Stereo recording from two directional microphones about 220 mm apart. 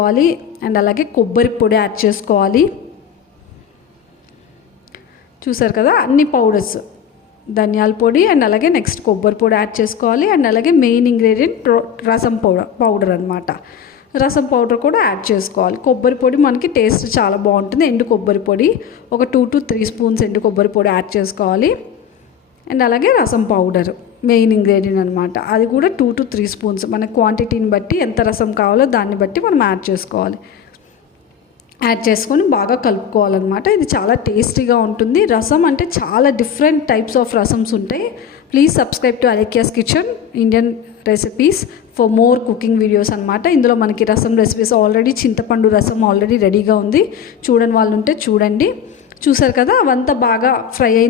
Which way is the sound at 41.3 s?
45° left (ahead or behind).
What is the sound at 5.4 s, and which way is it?
A woman's voice, 40° left (ahead or behind).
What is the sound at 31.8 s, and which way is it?
A woman's voice, 40° left (ahead or behind).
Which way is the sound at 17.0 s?
40° left (ahead or behind).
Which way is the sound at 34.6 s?
40° left (ahead or behind).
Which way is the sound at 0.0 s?
40° left (ahead or behind).